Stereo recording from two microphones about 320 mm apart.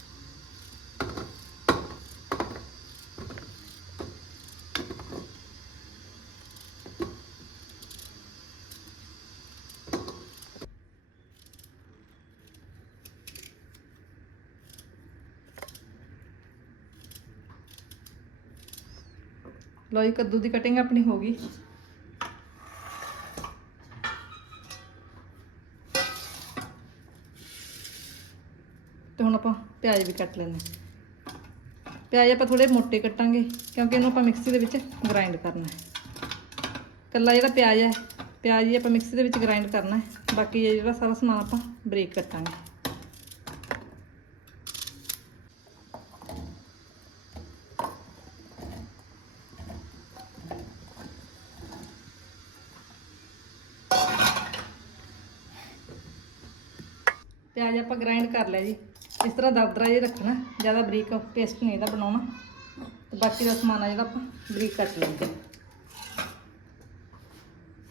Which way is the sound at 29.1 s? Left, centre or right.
Right.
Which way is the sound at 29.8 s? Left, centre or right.
Right.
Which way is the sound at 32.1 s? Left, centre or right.
Right.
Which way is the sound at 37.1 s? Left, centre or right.
Right.